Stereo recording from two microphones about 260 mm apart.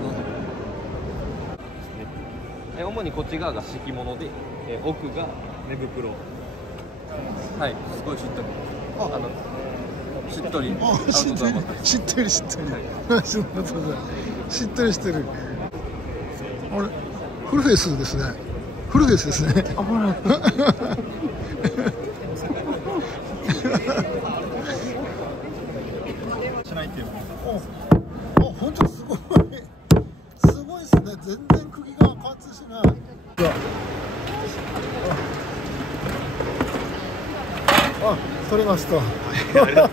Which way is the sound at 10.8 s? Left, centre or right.
Right.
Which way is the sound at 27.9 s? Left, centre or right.
Centre.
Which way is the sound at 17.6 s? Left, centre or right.
Centre.